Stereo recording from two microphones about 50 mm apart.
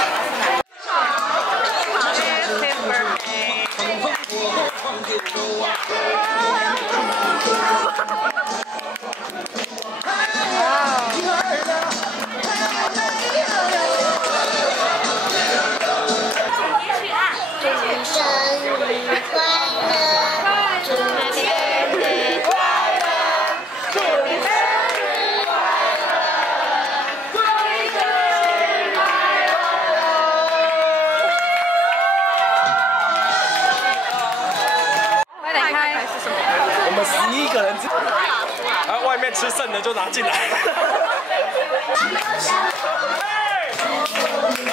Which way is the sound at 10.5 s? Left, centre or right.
Centre.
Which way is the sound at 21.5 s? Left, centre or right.
Centre.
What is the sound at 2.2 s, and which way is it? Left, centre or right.
Music, left.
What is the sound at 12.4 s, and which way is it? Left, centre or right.
Music, centre.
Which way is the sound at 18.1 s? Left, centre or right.
Centre.